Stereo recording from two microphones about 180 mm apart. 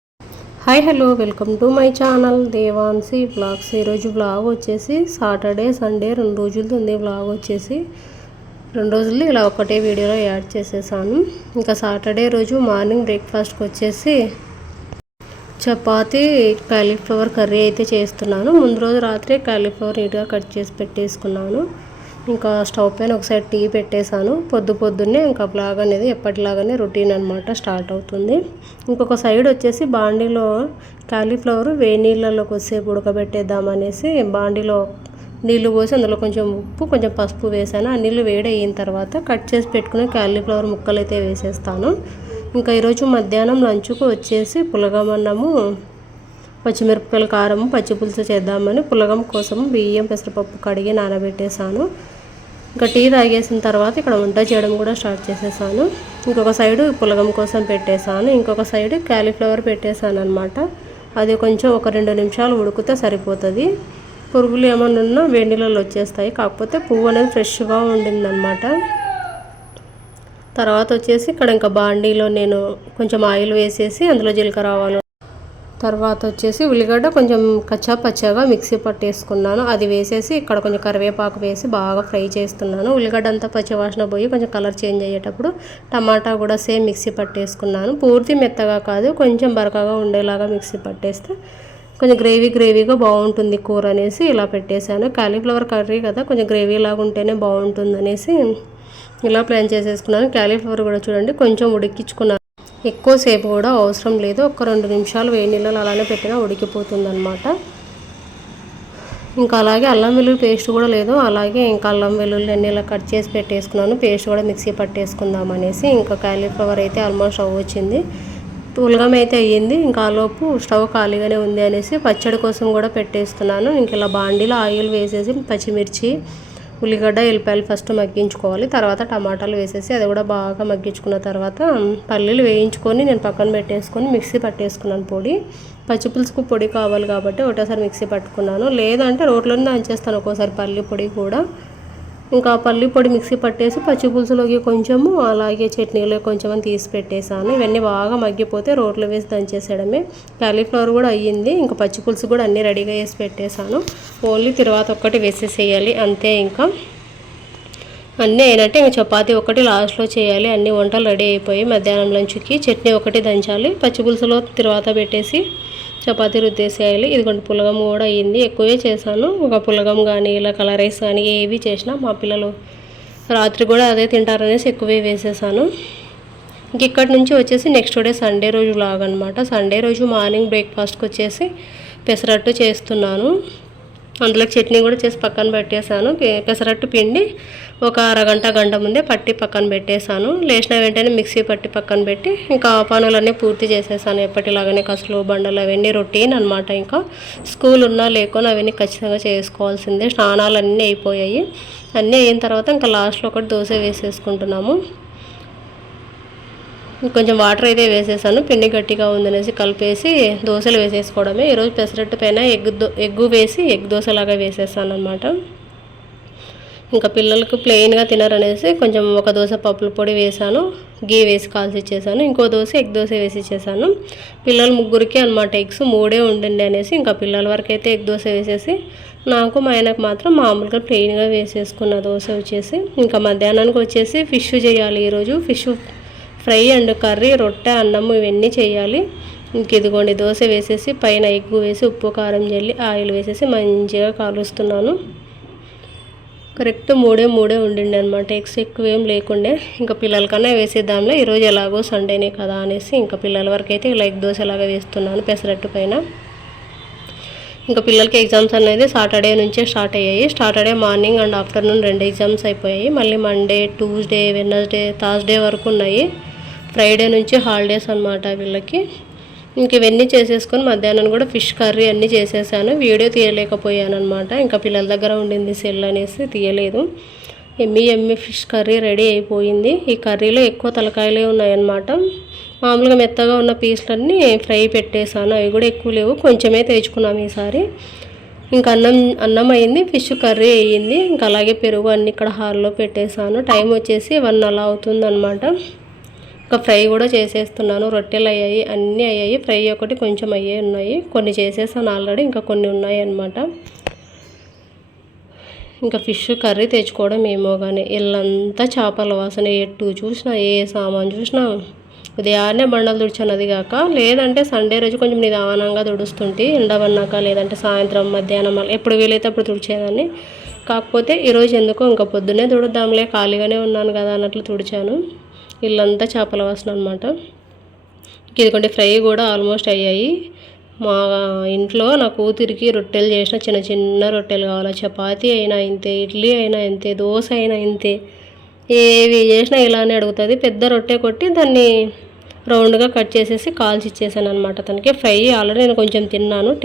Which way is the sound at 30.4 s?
5° left (ahead or behind).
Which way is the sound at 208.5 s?
5° right (ahead or behind).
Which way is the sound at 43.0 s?
10° right (ahead or behind).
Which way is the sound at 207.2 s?
Centre (ahead or behind).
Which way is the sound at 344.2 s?
20° right (ahead or behind).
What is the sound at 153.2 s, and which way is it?
A woman's voice, centre (ahead or behind).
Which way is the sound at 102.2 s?
Centre (ahead or behind).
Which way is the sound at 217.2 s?
10° right (ahead or behind).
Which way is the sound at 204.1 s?
20° right (ahead or behind).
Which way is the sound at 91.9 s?
10° right (ahead or behind).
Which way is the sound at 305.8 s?
10° left (ahead or behind).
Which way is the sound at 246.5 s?
5° right (ahead or behind).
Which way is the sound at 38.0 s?
45° left (ahead or behind).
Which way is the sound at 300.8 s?
5° right (ahead or behind).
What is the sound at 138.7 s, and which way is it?
A woman's voice, 10° right (ahead or behind).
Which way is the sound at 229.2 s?
5° right (ahead or behind).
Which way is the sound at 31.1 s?
10° right (ahead or behind).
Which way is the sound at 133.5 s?
90° right.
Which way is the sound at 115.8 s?
5° right (ahead or behind).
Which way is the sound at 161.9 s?
Centre (ahead or behind).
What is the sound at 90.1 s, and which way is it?
Speech, 5° right (ahead or behind).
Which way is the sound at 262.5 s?
Centre (ahead or behind).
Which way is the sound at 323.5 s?
Centre (ahead or behind).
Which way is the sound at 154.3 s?
25° right (ahead or behind).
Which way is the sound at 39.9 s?
10° right (ahead or behind).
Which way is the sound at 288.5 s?
5° left (ahead or behind).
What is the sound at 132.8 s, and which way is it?
A woman's voice, centre (ahead or behind).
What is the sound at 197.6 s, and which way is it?
Speech, centre (ahead or behind).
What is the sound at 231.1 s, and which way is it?
A woman's voice, 10° right (ahead or behind).